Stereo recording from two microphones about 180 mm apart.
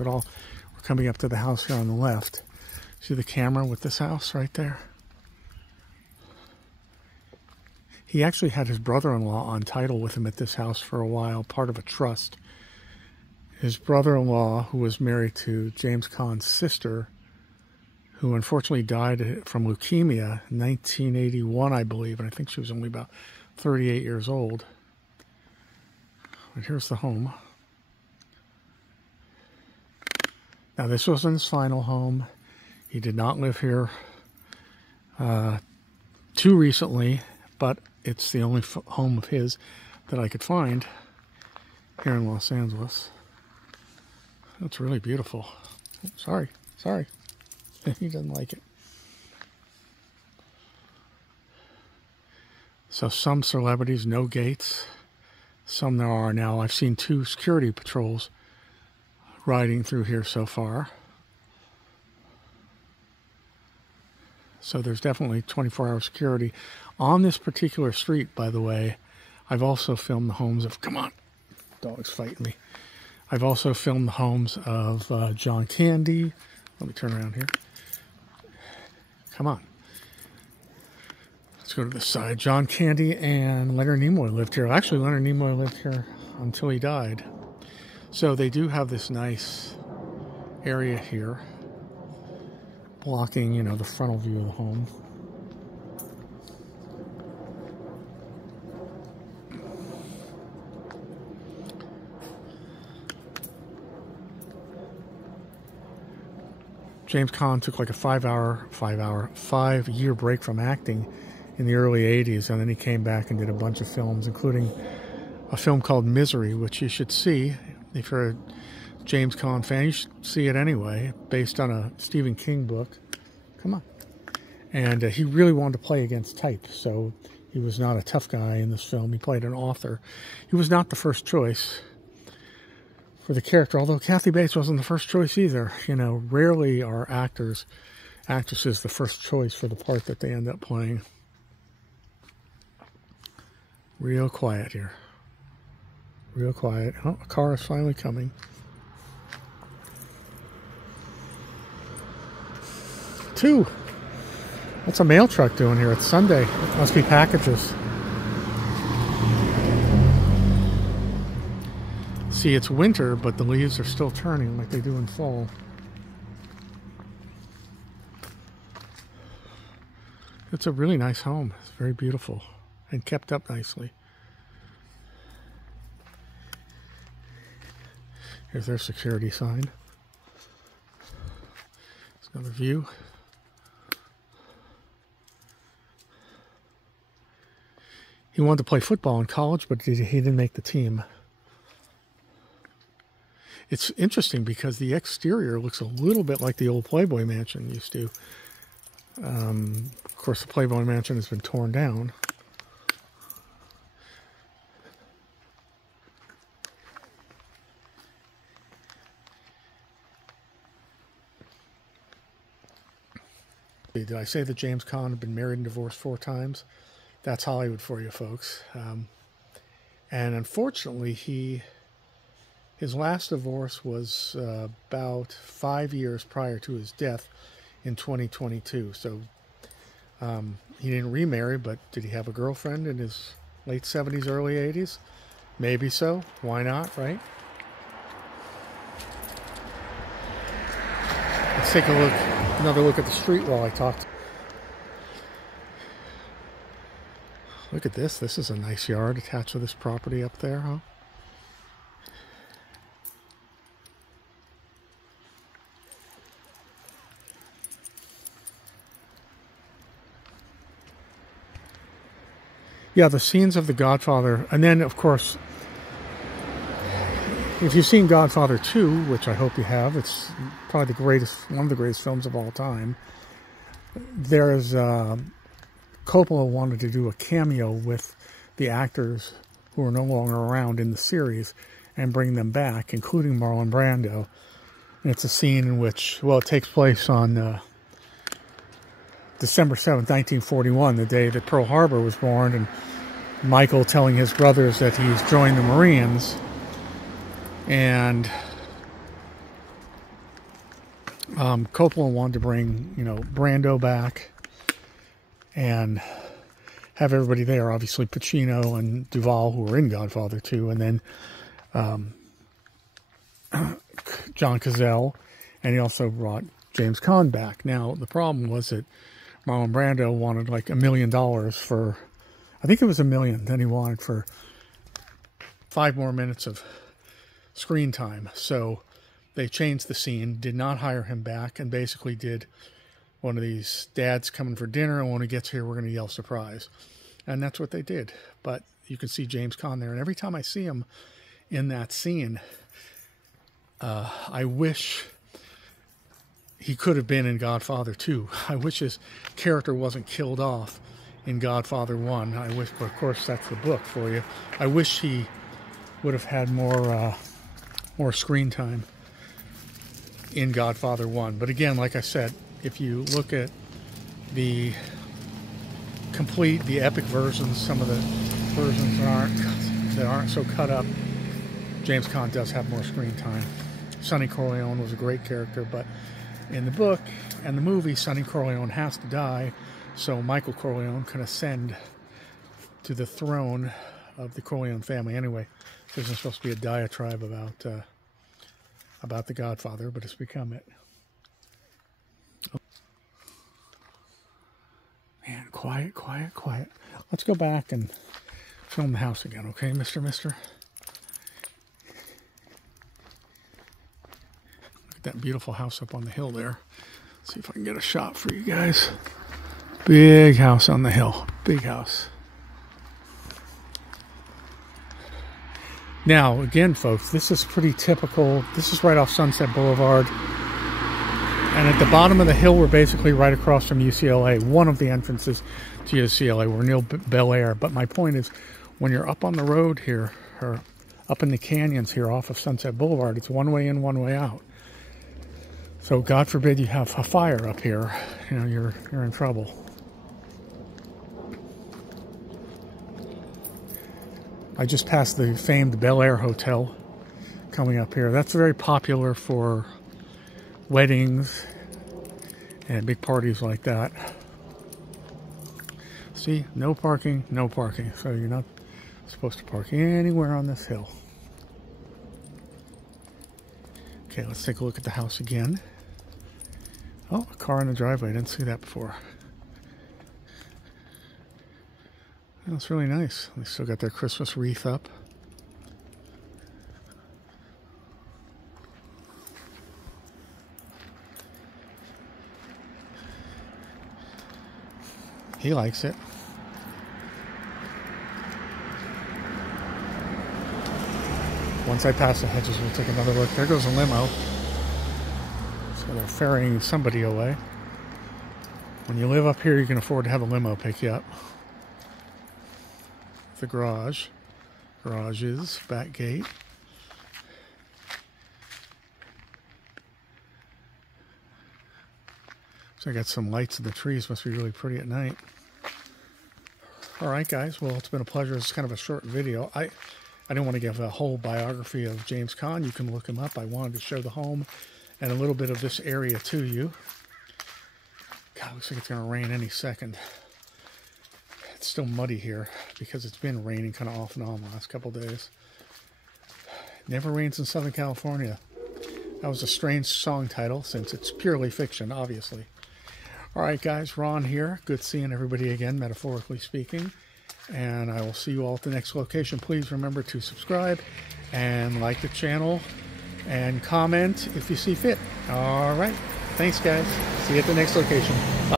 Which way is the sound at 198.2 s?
5° left (ahead or behind).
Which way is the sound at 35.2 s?
10° left (ahead or behind).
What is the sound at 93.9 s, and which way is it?
Speech, 30° left (ahead or behind).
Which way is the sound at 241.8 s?
50° left (ahead or behind).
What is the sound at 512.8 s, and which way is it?
Speech, 5° right (ahead or behind).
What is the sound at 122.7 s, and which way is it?
Speech, 30° left (ahead or behind).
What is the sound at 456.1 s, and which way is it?
Speech, 5° left (ahead or behind).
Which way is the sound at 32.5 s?
15° left (ahead or behind).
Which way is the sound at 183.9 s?
10° right (ahead or behind).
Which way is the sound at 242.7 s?
10° right (ahead or behind).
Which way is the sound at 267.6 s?
25° left (ahead or behind).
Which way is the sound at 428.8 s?
Centre (ahead or behind).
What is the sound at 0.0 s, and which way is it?
Speech, 15° left (ahead or behind).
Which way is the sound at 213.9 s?
Centre (ahead or behind).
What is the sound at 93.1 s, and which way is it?
Speech, 20° left (ahead or behind).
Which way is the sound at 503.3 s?
5° right (ahead or behind).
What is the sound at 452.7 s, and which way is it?
Speech, 5° left (ahead or behind).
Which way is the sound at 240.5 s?
60° left (ahead or behind).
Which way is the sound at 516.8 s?
5° right (ahead or behind).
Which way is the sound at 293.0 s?
55° left (ahead or behind).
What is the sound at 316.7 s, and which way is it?
Speech, 20° right (ahead or behind).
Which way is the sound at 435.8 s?
10° left (ahead or behind).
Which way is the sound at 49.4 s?
15° right (ahead or behind).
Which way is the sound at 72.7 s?
10° left (ahead or behind).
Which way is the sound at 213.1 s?
5° right (ahead or behind).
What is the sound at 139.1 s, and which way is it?
Speech, 30° left (ahead or behind).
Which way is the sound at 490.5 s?
40° left (ahead or behind).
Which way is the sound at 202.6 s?
5° left (ahead or behind).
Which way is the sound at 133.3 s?
30° left (ahead or behind).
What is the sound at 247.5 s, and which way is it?
Speech, 5° left (ahead or behind).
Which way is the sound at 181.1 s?
10° left (ahead or behind).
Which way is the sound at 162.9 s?
Centre (ahead or behind).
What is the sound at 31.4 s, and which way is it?
Speech, 25° left (ahead or behind).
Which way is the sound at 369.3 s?
65° left (ahead or behind).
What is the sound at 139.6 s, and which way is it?
Speech, 40° left (ahead or behind).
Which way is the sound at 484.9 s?
Centre (ahead or behind).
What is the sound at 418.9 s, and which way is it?
Speech, 10° left (ahead or behind).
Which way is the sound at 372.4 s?
Centre (ahead or behind).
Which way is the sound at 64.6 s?
5° left (ahead or behind).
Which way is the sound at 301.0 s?
5° left (ahead or behind).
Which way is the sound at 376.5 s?
5° left (ahead or behind).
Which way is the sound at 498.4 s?
20° left (ahead or behind).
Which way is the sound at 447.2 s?
20° left (ahead or behind).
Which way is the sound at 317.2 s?
30° right (ahead or behind).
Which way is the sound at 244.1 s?
60° left (ahead or behind).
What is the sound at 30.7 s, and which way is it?
Speech, 10° left (ahead or behind).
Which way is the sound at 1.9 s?
20° left (ahead or behind).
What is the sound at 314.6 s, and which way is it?
Speech, 10° left (ahead or behind).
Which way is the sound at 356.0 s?
10° left (ahead or behind).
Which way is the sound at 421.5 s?
5° left (ahead or behind).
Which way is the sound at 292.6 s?
65° left (ahead or behind).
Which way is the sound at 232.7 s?
5° right (ahead or behind).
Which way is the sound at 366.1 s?
Centre (ahead or behind).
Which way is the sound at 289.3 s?
15° left (ahead or behind).